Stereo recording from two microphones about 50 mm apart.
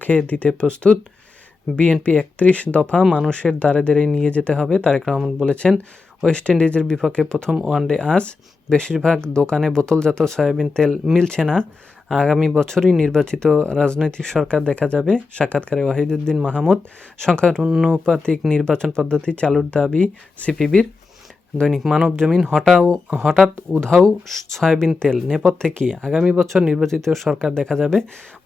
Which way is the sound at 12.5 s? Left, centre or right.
Centre.